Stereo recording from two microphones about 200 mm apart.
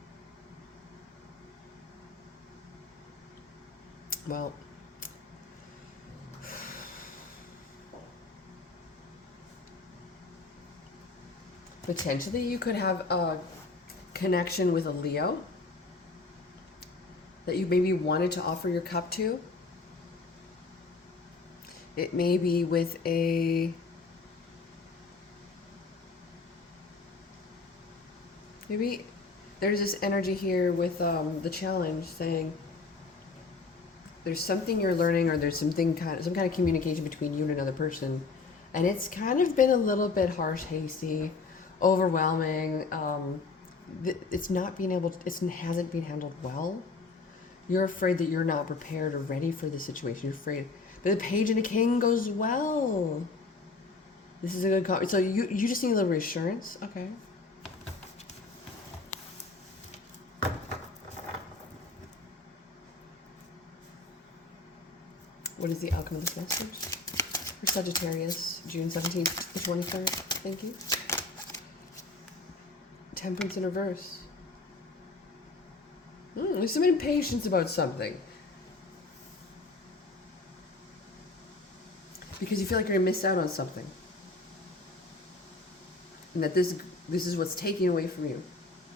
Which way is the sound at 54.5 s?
40° left (ahead or behind).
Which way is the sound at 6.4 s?
45° left (ahead or behind).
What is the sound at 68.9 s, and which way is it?
Speech, 20° left (ahead or behind).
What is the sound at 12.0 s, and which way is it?
Speech, 45° left (ahead or behind).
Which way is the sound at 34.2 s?
50° left (ahead or behind).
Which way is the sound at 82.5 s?
50° left (ahead or behind).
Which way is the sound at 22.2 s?
50° left (ahead or behind).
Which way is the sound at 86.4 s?
50° left (ahead or behind).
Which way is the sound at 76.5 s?
50° left (ahead or behind).